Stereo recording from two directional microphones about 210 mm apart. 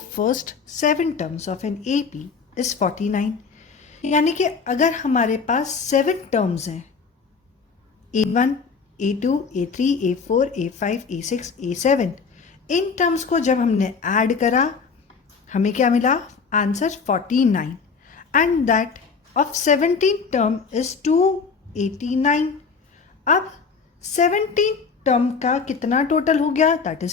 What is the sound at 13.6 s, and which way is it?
A woman's voice, 35° left (ahead or behind).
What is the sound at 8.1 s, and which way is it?
Speech, 35° left (ahead or behind).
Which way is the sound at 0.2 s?
40° left (ahead or behind).